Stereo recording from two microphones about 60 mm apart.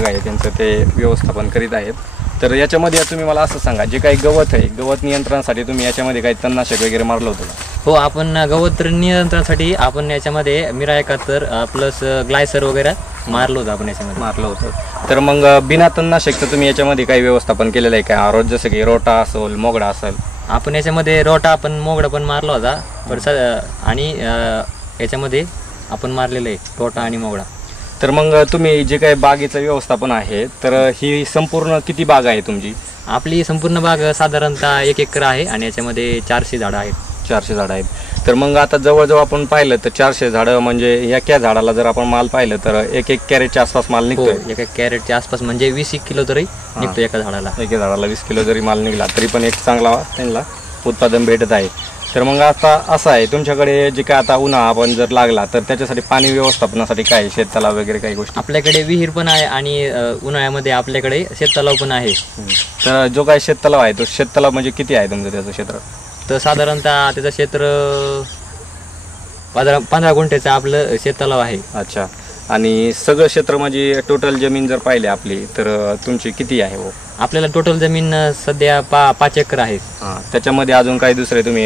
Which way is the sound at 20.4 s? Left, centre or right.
Centre.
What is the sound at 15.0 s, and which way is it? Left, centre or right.
Speech, centre.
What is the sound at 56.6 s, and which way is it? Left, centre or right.
Speech, centre.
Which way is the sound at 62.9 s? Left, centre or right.
Centre.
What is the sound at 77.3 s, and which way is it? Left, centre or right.
Speech, centre.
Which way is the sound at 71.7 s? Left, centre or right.
Centre.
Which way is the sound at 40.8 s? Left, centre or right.
Centre.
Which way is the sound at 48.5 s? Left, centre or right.
Centre.